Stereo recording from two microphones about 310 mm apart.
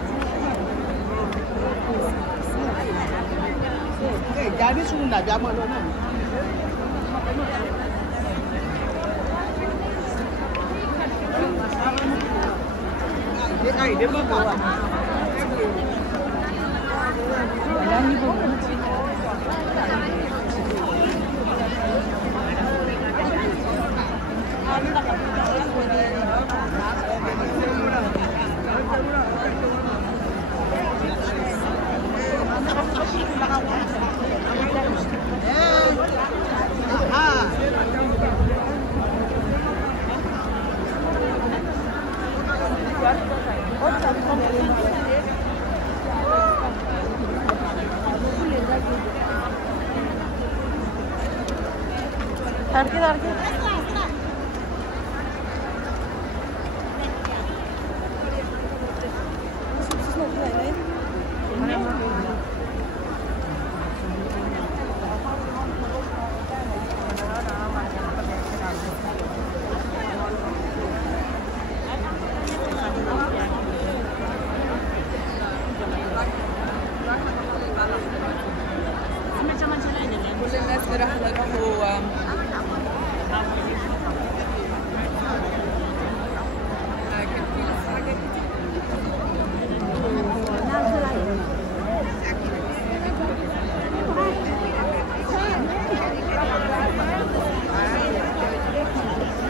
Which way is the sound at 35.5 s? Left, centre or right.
Centre.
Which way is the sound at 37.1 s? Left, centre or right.
Centre.